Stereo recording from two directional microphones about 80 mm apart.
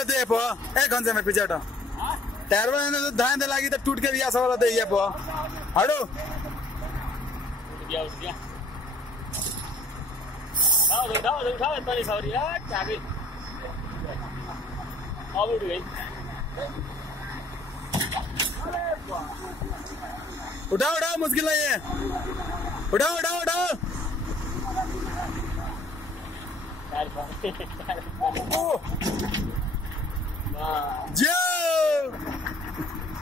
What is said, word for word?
दे पो एक घंटे में पीछे टायर में तो धान दे लागी तो टूट के दिया सब दे ये पो हटो उठाओ उठाओ उठाओ तनी सॉरी यार चाबी अब उठ गई उठाओ उठाओ मुश्किल नहीं है उठाओ उठाओ उठाओ ओ जो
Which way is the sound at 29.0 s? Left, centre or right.
Right.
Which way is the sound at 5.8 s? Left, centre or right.
Left.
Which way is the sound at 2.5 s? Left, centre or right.
Centre.